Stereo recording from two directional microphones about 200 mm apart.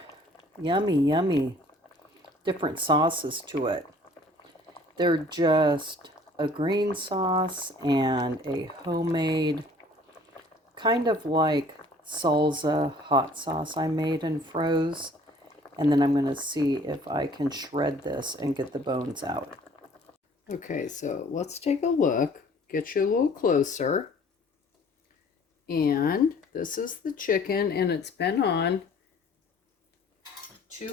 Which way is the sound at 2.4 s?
25° right (ahead or behind).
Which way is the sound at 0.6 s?
25° right (ahead or behind).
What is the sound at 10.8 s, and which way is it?
Speech, 20° right (ahead or behind).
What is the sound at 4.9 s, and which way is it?
Speech, 20° right (ahead or behind).